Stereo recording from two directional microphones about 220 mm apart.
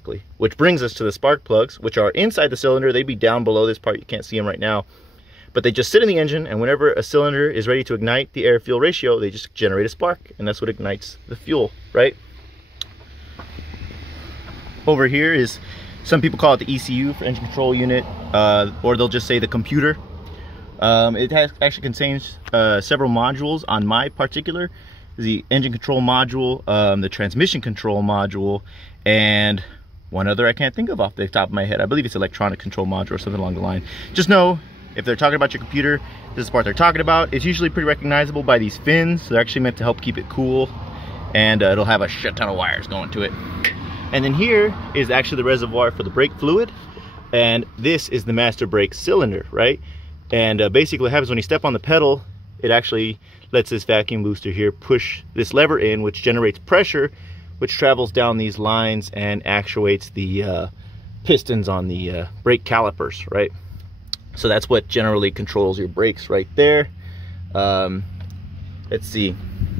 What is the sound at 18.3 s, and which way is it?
Speech, centre (ahead or behind).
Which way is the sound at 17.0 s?
15° right (ahead or behind).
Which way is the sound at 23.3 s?
Centre (ahead or behind).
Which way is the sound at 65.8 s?
15° right (ahead or behind).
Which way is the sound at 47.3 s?
5° right (ahead or behind).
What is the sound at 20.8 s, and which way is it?
Speech, 10° right (ahead or behind).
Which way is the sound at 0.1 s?
5° right (ahead or behind).